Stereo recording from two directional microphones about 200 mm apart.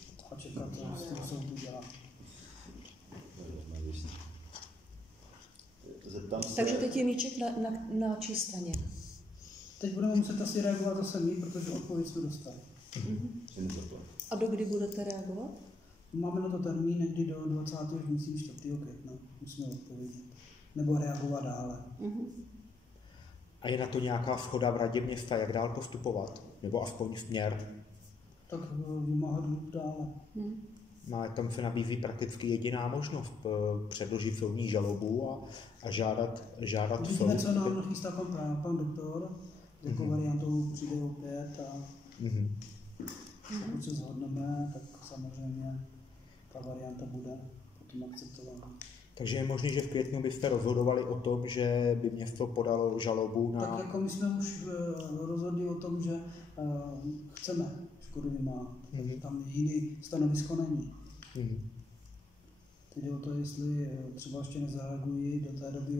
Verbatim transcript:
Ha cercato soluzione udělat. Takže teď je míček na, na, na čí straně? Teď budeme muset asi reagovat zase my, protože odpověď jsme dostali. Mm-hmm. A do kdy budete reagovat? Máme na to termín někdy do dvacátého čtvrtého května. Musíme odpovědět. Nebo reagovat dále. Mm-hmm. A je na to nějaká shoda v radě města, jak dál postupovat? Nebo aspoň směr? Tak vymáhat dluh dále. Mm. No, tam se nabízí prakticky jediná možnost předložit soudní žalobu a, a žádat, žádat soud. Vidíme, co nám nachystá pan, pan doktor, jako mm-hmm. variantou přijde opět a mm-hmm. pokud se shodneme, tak samozřejmě ta varianta bude potom akceptována. Takže je možné, že v květnu byste rozhodovali o tom, že by město podalo žalobu na... Tak jako my jsme už rozhodli o tom, že uh, chceme škodu vymáhat. Mm-hmm. Tam jiný stanovisko není. Mm-hmm. Teď o to, jestli třeba ještě nezareagují do té doby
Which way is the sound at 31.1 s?
25° left (ahead or behind).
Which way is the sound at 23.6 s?
20° left (ahead or behind).